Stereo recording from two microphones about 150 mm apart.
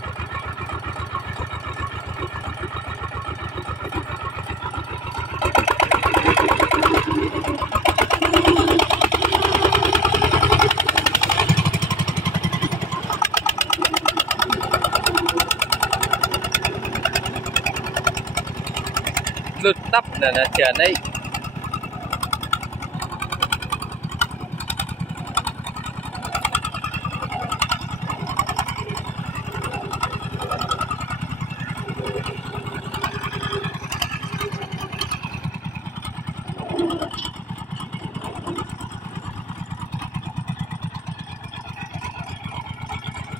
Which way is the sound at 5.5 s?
45° left (ahead or behind).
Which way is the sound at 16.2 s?
55° left (ahead or behind).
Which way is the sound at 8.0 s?
55° left (ahead or behind).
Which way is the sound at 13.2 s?
20° left (ahead or behind).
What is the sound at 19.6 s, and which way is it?
Vehicle, 5° left (ahead or behind).